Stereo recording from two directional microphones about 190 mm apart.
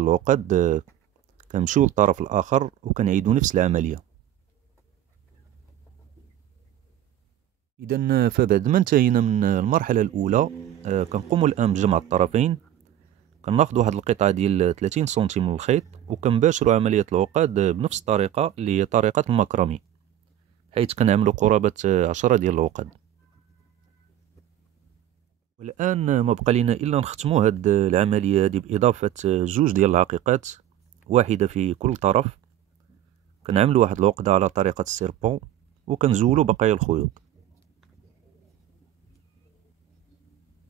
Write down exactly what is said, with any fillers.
العقد كنمشيو للطرف الاخر وكنعيدو نفس العمليه. اذا فبعد ما انتهينا من المرحله الاولى كنقوموا الان بجمع الطرفين. كناخذ واحد القطعه ديال ثلاثين سنتيم من الخيط وكنباشروا عمليه العقد بنفس الطريقه اللي هي طريقه المكرمي، حيث كنعملوا قرابه عشرة ديال العقد. والان ما بقى لينا الا نختموا هاد العمليه هذه باضافه جوج ديال العقيقات، واحده في كل طرف. كنعملوا واحد العقده على طريقه السيربون وكنزولوا بقايا الخيوط.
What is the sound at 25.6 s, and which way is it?
Speech, 40° right (ahead or behind).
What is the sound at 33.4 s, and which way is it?
Speech, 35° right (ahead or behind).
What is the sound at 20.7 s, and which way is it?
Speech, 30° right (ahead or behind).